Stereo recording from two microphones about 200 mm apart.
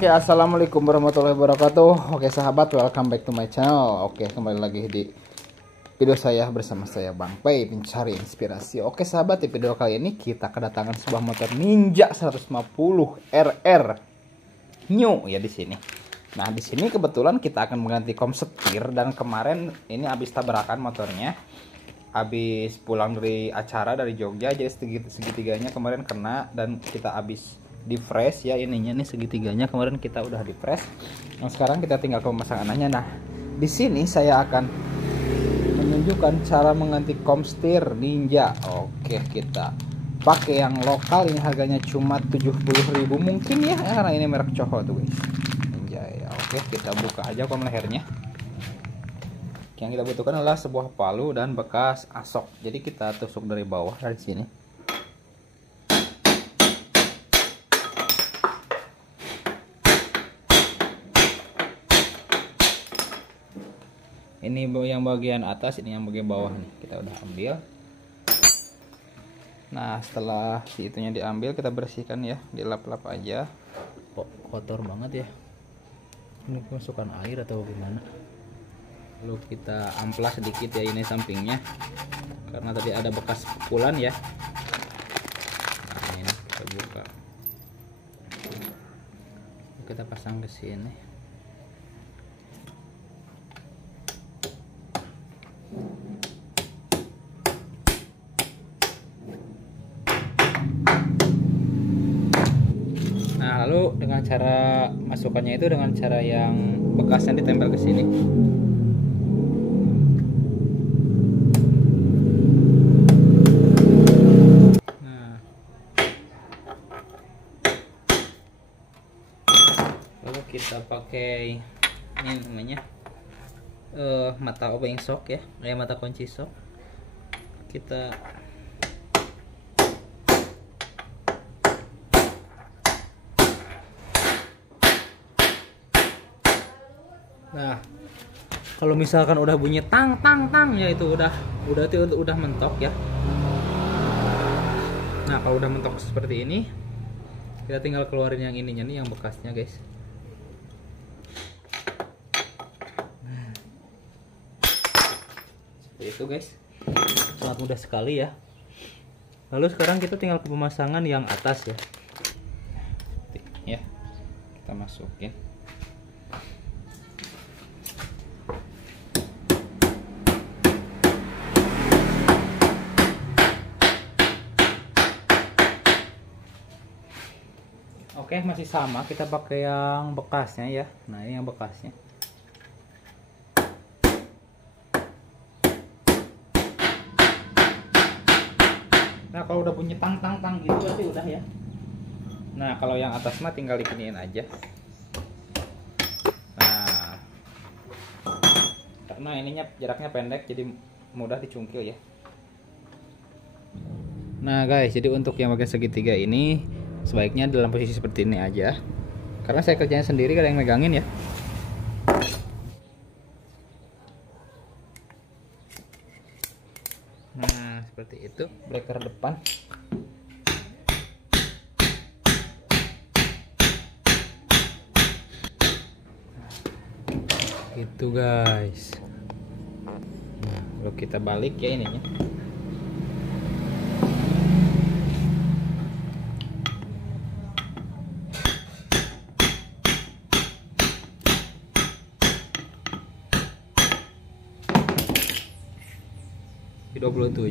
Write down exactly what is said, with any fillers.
Oke, assalamualaikum warahmatullahi wabarakatuh. Oke sahabat, welcome back to my channel. Oke, kembali lagi di video saya bersama saya Bang Pei, mencari inspirasi. Oke sahabat, di video kali ini kita kedatangan sebuah motor Ninja seratus lima puluh R R new ya di sini. Nah di sini kebetulan kita akan mengganti kom setir, dan kemarin ini habis tabrakan motornya, habis pulang dari acara dari Jogja, jadi segitiganya kemarin kena dan kita habis di fresh ya ininya nih, segitiganya kemarin kita udah di fresh. Nah sekarang kita tinggal pemasangannya. Nah di sini saya akan menunjukkan cara mengganti kom setir Ninja. Oke, kita pakai yang lokal, ini harganya cuma tujuh puluh ribu mungkin ya, karena ini merek Coho tuh guys, Ninja ya. Oke, kita buka aja kom lehernya. Yang kita butuhkan adalah sebuah palu dan bekas asok, jadi kita tusuk dari bawah dari sini. Ini yang bagian atas, ini yang bagian bawah nih, kita udah ambil. Nah setelah si itunya diambil, kita bersihkan ya, dilap-lap aja. Kok kotor banget ya, ini masukkan air atau gimana. Lalu kita amplas sedikit ya ini sampingnya, karena tadi ada bekas pukulan ya. Nah ini kita buka, kita pasang ke sini. Nah, lalu dengan cara masukannya itu dengan cara yang bekasnya ditempel ke sini. Nah, lalu kita pakai ini namanya uh, mata obeng sok ya, kayak mata kunci sok. Kita Nah, kalau misalkan udah bunyi tang tang tang ya itu udah udah itu udah mentok ya. Nah, kalau udah mentok seperti ini, kita tinggal keluarin yang ininya nih, yang bekasnya guys. Nah, seperti itu guys, sangat mudah sekali ya. Lalu sekarang kita tinggal ke pemasangan yang atas ya. Ya, kita masukin. Oke, masih sama, kita pakai yang bekasnya ya. Nah ini yang bekasnya. Nah kalau udah bunyi tang tang tang gitu berarti udah ya. Nah kalau yang atas mah tinggal dikiniin aja. Nah karena ininya jaraknya pendek, jadi mudah dicungkil ya. Nah guys, jadi untuk yang bagian segitiga ini sebaiknya dalam posisi seperti ini aja, karena saya kerjanya sendiri, gak ada yang megangin ya. Nah seperti itu breaker depan. Gitu guys. Nah, lalu kita balik ya ininya. dua puluh tujuh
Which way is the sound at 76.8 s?
40° left (ahead or behind).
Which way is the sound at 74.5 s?
40° left (ahead or behind).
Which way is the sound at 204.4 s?
40° left (ahead or behind).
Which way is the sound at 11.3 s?
35° left (ahead or behind).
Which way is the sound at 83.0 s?
60° left (ahead or behind).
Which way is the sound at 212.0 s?
15° left (ahead or behind).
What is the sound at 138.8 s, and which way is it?
Speech, 50° left (ahead or behind).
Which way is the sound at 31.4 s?
35° left (ahead or behind).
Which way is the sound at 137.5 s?
50° left (ahead or behind).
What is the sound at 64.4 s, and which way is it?
A man's voice, 30° right (ahead or behind).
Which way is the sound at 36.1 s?
20° left (ahead or behind).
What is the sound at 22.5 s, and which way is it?
Speech, 5° left (ahead or behind).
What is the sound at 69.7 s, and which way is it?
Speech, 10° left (ahead or behind).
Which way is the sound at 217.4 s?
45° left (ahead or behind).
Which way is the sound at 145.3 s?
60° left (ahead or behind).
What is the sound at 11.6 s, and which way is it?
Speech, 15° left (ahead or behind).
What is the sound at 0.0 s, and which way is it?
Speech, 10° left (ahead or behind).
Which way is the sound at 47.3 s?
10° left (ahead or behind).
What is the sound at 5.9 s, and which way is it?
Speech, 15° left (ahead or behind).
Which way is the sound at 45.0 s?
10° left (ahead or behind).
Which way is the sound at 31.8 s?
15° left (ahead or behind).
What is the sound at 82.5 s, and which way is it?
Speech, 60° left (ahead or behind).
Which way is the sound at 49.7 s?
30° right (ahead or behind).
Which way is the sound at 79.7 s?
65° left (ahead or behind).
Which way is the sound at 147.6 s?
60° left (ahead or behind).